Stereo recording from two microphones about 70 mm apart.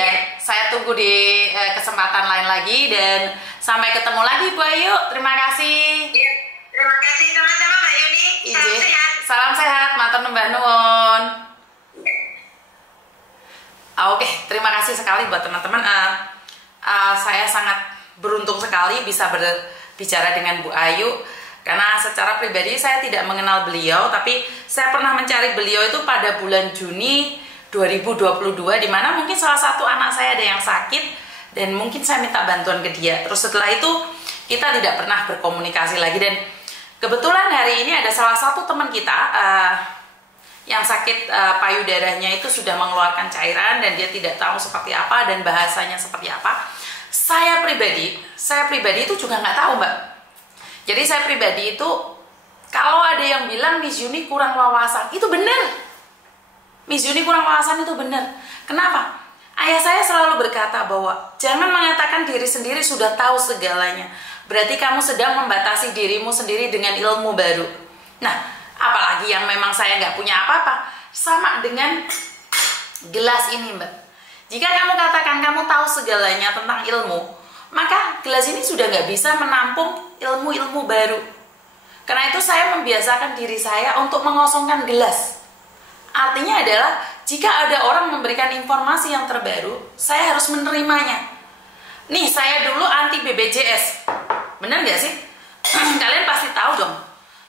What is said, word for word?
Saya tunggu di uh, kesempatan lain lagi dan sampai ketemu lagi Bu Ayu. Terima kasih. Ya, terima kasih sama-sama Mbak Yuni. Salam sehat. Salam sehat, matur Mbak nuwun. Uh, Oke, okay. Terima kasih sekali buat teman-teman. Uh, uh, saya sangat beruntung sekali bisa berbicara dengan Bu Ayu. Karena secara pribadi saya tidak mengenal beliau, tapi saya pernah mencari beliau itu pada bulan Juni dua ribu dua puluh dua, dimana mungkin salah satu anak saya ada yang sakit dan mungkin saya minta bantuan ke dia. Terus setelah itu kita tidak pernah berkomunikasi lagi, dan kebetulan hari ini ada salah satu teman kita uh, yang sakit uh, payudaranya itu sudah mengeluarkan cairan dan dia tidak tahu seperti apa dan bahasanya seperti apa. Saya pribadi, saya pribadi itu juga nggak tahu Mbak. Jadi saya pribadi itu, kalau ada yang bilang Miss Yuni kurang wawasan, itu benar. Miss Yuni kurang wawasan itu benar. Kenapa? Ayah saya selalu berkata bahwa jangan mengatakan diri sendiri sudah tahu segalanya. Berarti kamu sedang membatasi dirimu sendiri dengan ilmu baru. Nah, apalagi yang memang saya nggak punya apa-apa. Sama dengan gelas ini Mbak. Jika kamu katakan kamu tahu segalanya tentang ilmu, maka gelas ini sudah nggak bisa menampung ilmu-ilmu baru. Karena itu saya membiasakan diri saya untuk mengosongkan gelas. Artinya adalah jika ada orang memberikan informasi yang terbaru, saya harus menerimanya. Nih, saya dulu anti B P J S. Benar nggak sih? Kalian pasti tahu dong.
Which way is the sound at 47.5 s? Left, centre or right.
Centre.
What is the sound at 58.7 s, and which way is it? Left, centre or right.
A woman's voice, centre.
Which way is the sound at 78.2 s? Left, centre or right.
Centre.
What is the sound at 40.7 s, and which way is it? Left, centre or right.
A woman's voice, centre.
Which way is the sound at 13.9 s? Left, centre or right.
Centre.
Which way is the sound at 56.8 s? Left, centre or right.
Centre.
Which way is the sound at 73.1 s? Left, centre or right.
Centre.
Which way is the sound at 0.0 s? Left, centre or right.
Centre.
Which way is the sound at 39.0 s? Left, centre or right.
Centre.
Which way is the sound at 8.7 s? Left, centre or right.
Left.